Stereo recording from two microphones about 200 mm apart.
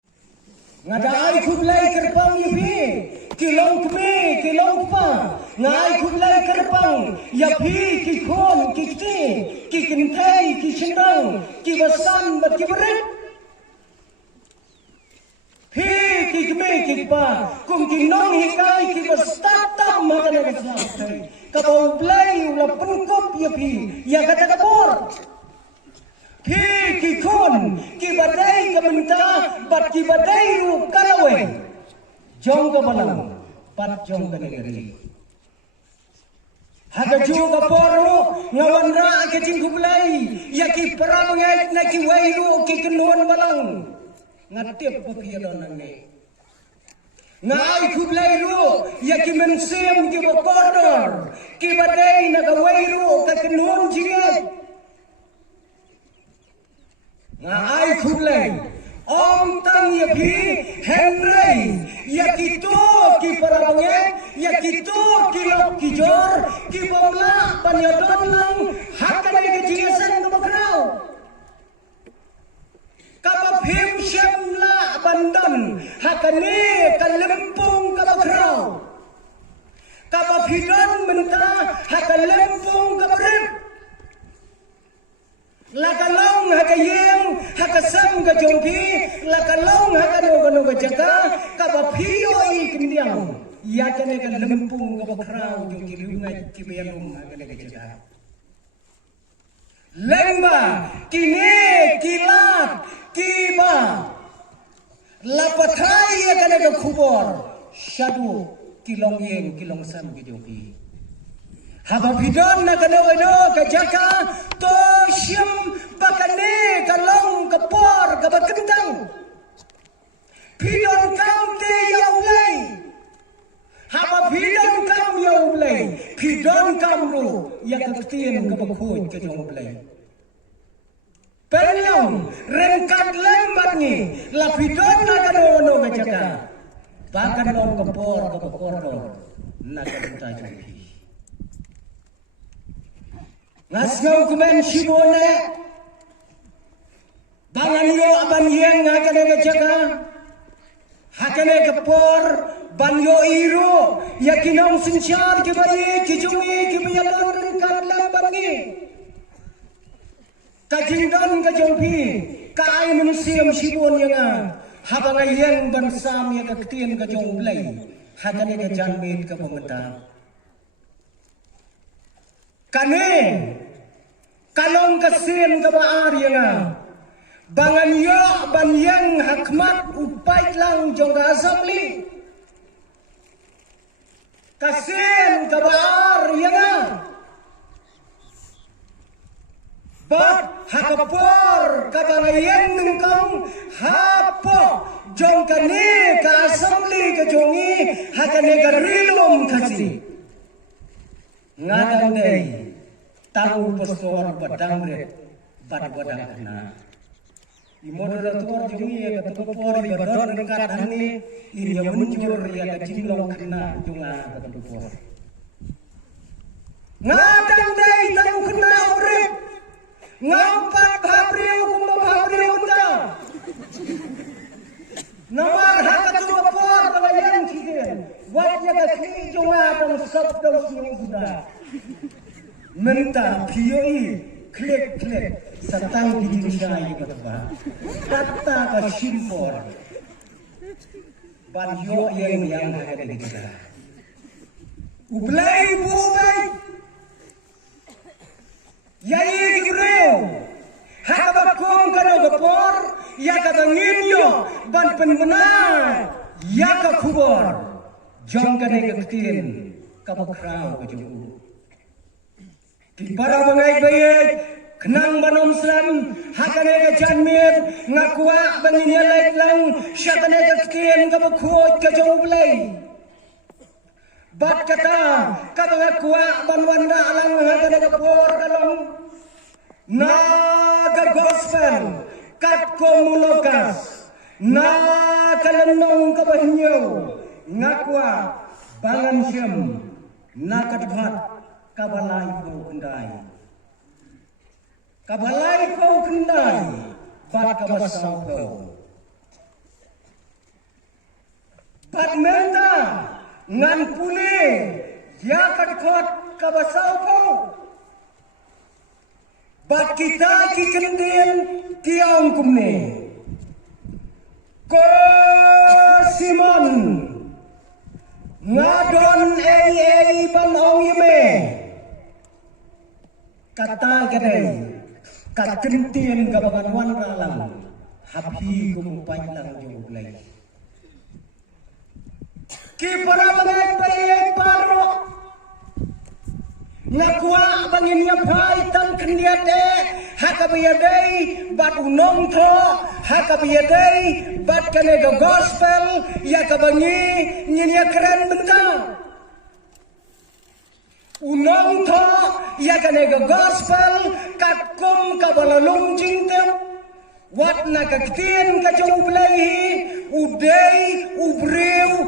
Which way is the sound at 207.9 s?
50° right (ahead or behind).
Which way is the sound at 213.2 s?
50° right (ahead or behind).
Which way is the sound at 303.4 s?
55° right (ahead or behind).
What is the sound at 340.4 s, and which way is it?
A man's voice, 55° right (ahead or behind).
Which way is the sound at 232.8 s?
50° right (ahead or behind).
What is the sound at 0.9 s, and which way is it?
A man's voice, 55° right (ahead or behind).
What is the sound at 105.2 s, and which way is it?
A man's voice, 50° right (ahead or behind).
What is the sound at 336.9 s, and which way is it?
A man's voice, 55° right (ahead or behind).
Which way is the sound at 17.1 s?
35° right (ahead or behind).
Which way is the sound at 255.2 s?
55° right (ahead or behind).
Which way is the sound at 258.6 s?
55° right (ahead or behind).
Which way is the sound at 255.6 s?
55° right (ahead or behind).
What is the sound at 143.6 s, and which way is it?
A man's voice, 50° right (ahead or behind).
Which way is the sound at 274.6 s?
55° right (ahead or behind).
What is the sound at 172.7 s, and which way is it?
A man's voice, 55° right (ahead or behind).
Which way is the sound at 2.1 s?
50° right (ahead or behind).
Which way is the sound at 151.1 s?
50° right (ahead or behind).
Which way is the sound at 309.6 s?
55° right (ahead or behind).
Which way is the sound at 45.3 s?
55° right (ahead or behind).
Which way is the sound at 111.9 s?
50° right (ahead or behind).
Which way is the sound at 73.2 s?
50° right (ahead or behind).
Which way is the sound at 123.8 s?
55° right (ahead or behind).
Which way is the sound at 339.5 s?
55° right (ahead or behind).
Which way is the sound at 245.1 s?
55° right (ahead or behind).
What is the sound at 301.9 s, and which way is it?
A man's voice, 50° right (ahead or behind).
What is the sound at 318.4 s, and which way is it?
A man's voice, 50° right (ahead or behind).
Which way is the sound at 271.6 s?
55° right (ahead or behind).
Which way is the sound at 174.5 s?
55° right (ahead or behind).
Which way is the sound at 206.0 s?
50° right (ahead or behind).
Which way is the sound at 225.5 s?
55° right (ahead or behind).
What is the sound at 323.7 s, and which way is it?
A man's voice, 50° right (ahead or behind).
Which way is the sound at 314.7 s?
55° right (ahead or behind).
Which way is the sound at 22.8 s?
40° right (ahead or behind).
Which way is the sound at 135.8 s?
50° right (ahead or behind).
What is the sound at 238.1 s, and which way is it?
A man's voice, 55° right (ahead or behind).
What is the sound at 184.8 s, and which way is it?
Speech, 55° right (ahead or behind).